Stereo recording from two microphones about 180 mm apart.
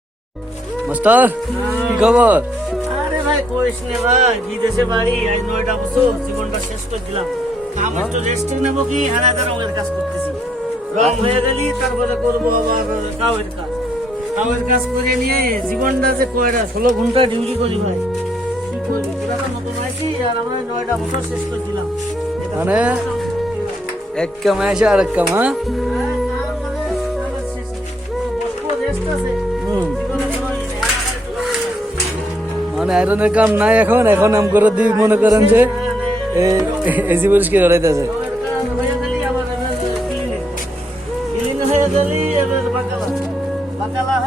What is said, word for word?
Master কি খবর? আরে ভাই কইস না ভাই, বিদেশে বাড়ি, আজ নয়টা বছর জীবনটা শেষ করে দিলাম। আমি একটু রেস্ট নেব কি হানাদার রঙের কাজ করতেছি। রং হয়ে গেলি তারপরে করবো আবার কাউয়ের কাজ। কাউয়ের কাজ করে নিয়ে জীবনটা যে কয়টা ষোলো ঘন্টা ডিউটি করি ভাই, কি করবি? তোরা তো নতুন আইছি আর আমরা নয়টা বছর শেষ করে দিলাম। মানে এক কাম আসে আর এক কাম। হ্যাঁ মানে আয়রনের কাম নাই এখন, এখন আম করে দিই মনে করেন যে এসি পরিষ্কার করাইতেছে।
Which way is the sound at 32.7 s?
5° right (ahead or behind).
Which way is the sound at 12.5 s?
50° right (ahead or behind).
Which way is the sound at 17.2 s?
30° right (ahead or behind).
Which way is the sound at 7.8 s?
40° right (ahead or behind).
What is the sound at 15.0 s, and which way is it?
Speech, 55° right (ahead or behind).